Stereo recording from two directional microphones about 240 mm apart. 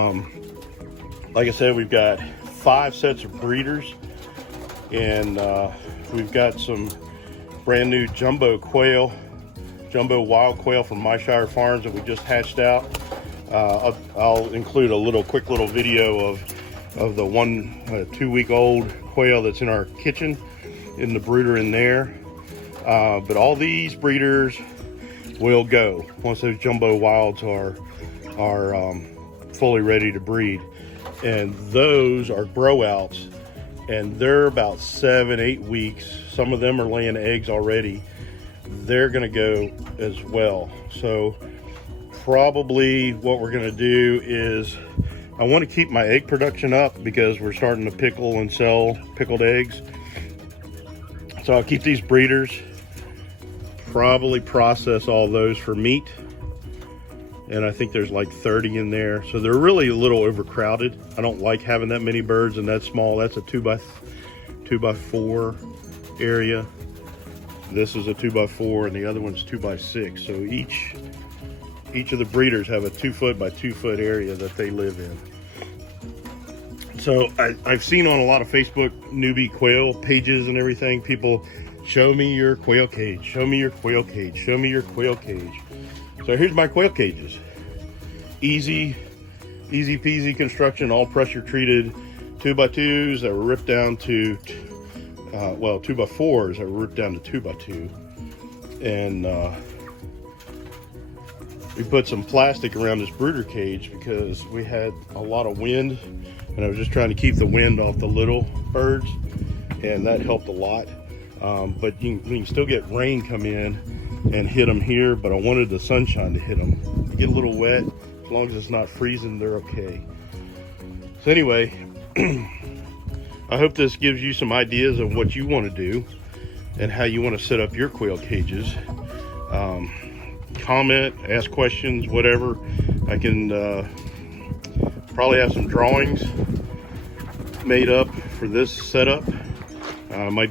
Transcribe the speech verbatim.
Um, like I said, we've got five sets of breeders, and uh, we've got some brand new jumbo quail, jumbo wild quail from Myshire Farms that we just hatched out. Uh, I'll, I'll include a little quick little video of of the one uh, two week old quail that's in our kitchen, in the brooder in there. Uh, but all these breeders will go once those jumbo wilds are are um, fully ready to breed, and those are grow outs, and they're about seven eight weeks. Some of them are laying eggs already. They're gonna go as well. So probably what we're gonna do is, I want to keep my egg production up because we're starting to pickle and sell pickled eggs. So I'll keep these breeders, probably process all those for meat, and I think there's like thirty in there, so they're really a little overcrowded. I don't like having that many birds and that small. That's a two by two by four area. This is a two by four, and the other one's two by six. So each each of the breeders have a two foot by two foot area that they live in. So I, I've seen on a lot of Facebook newbie quail pages and everything, people, show me your quail cage, show me your quail cage, show me your quail cage. So here's my quail cages. Easy, easy peasy construction, all pressure treated two by twos that were ripped down to, uh, well, two by fours that were ripped down to two by two. And uh, we put some plastic around this brooder cage because we had a lot of wind, and I was just trying to keep the wind off the little birds, and that helped a lot. Um, but you can, you can still get rain come in and hit them here, but I wanted the sunshine to hit them. They get a little wet, as long as it's not freezing, they're okay. So anyway, I hope this gives you some ideas of what you want to do and how you want to set up your quail cages. Um, comment, ask questions, whatever. I can uh, probably have some drawings made up for this setup. I uh, might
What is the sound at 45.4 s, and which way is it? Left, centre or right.
Speech, centre.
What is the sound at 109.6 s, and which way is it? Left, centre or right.
Music, left.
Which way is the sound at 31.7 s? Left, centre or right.
Centre.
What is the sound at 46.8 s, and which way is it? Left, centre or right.
Speech, left.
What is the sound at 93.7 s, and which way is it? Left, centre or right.
Speech, left.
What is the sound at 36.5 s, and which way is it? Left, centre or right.
Speech, left.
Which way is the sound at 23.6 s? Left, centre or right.
Left.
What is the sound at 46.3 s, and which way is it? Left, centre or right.
Speech, left.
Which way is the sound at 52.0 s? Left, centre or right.
Left.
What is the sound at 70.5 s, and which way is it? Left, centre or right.
Speech, centre.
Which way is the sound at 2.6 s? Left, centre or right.
Left.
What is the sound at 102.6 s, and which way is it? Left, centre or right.
Speech, centre.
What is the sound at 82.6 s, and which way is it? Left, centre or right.
Speech, left.